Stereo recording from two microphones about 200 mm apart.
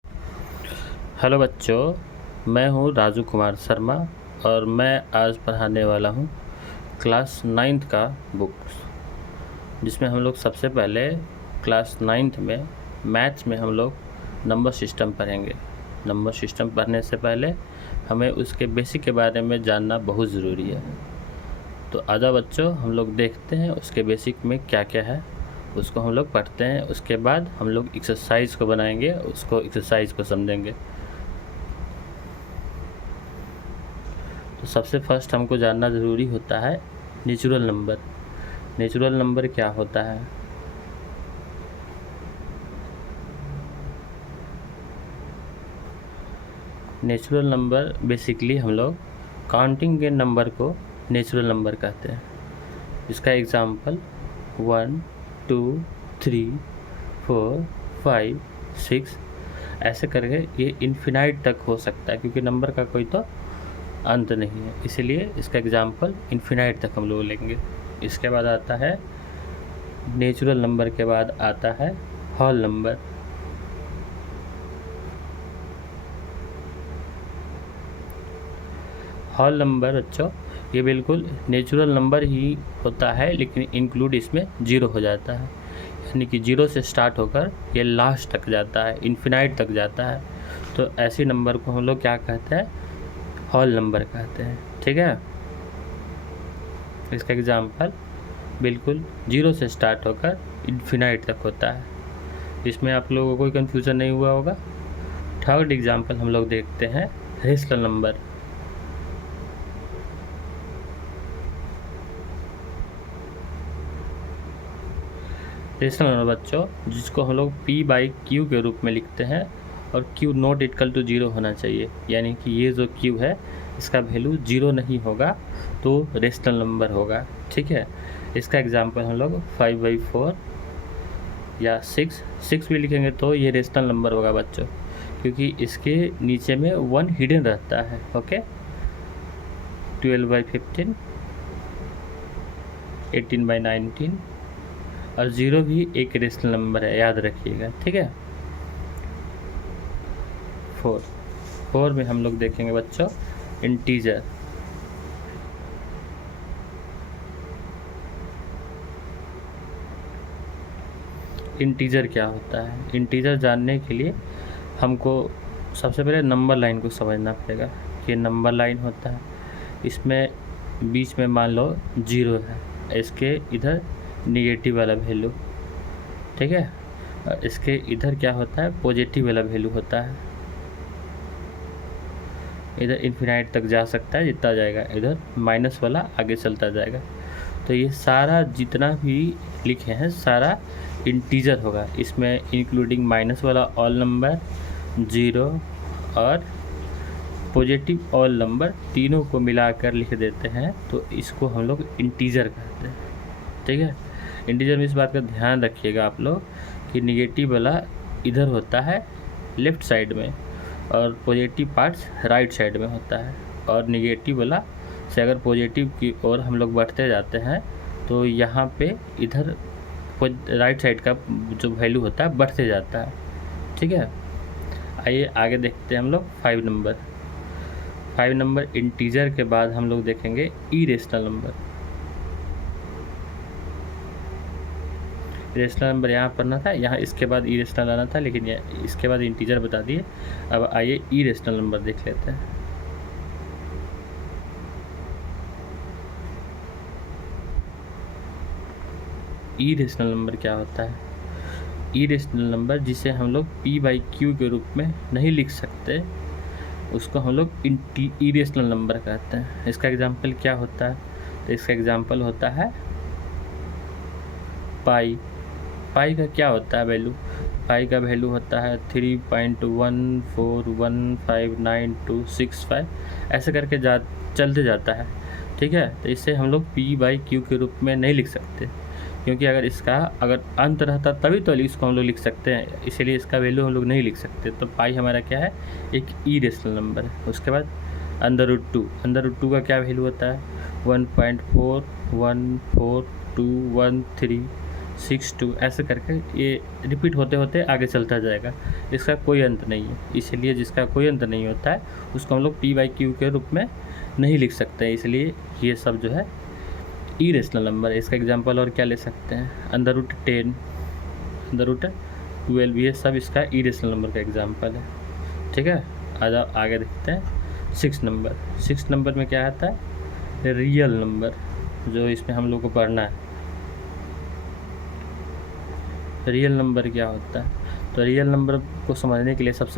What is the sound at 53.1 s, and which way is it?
Speech, 45° left (ahead or behind).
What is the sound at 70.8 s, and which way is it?
Speech, 45° left (ahead or behind).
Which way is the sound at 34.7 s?
45° left (ahead or behind).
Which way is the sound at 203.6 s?
50° left (ahead or behind).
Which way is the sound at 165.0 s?
50° left (ahead or behind).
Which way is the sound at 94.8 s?
45° left (ahead or behind).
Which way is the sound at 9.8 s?
45° left (ahead or behind).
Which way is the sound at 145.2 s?
45° left (ahead or behind).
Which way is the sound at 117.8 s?
45° left (ahead or behind).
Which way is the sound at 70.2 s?
45° left (ahead or behind).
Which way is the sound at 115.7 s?
45° left (ahead or behind).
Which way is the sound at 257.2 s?
50° left (ahead or behind).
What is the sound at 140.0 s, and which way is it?
Speech, 50° left (ahead or behind).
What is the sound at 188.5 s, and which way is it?
Speech, 50° left (ahead or behind).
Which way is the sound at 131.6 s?
45° left (ahead or behind).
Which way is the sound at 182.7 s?
50° left (ahead or behind).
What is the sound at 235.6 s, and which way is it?
Speech, 50° left (ahead or behind).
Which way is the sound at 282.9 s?
50° left (ahead or behind).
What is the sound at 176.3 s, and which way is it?
Speech, 50° left (ahead or behind).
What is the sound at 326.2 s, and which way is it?
Speech, 55° left (ahead or behind).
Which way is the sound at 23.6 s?
45° left (ahead or behind).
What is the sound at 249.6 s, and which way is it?
Speech, 50° left (ahead or behind).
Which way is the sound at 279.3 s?
55° left (ahead or behind).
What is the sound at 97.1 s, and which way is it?
Speech, 45° left (ahead or behind).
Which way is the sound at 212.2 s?
50° left (ahead or behind).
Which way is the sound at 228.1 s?
50° left (ahead or behind).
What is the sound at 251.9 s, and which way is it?
Speech, 50° left (ahead or behind).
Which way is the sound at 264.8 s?
50° left (ahead or behind).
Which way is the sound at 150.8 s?
50° left (ahead or behind).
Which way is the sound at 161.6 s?
50° left (ahead or behind).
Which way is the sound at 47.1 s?
45° left (ahead or behind).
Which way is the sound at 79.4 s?
45° left (ahead or behind).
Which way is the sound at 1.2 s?
50° left (ahead or behind).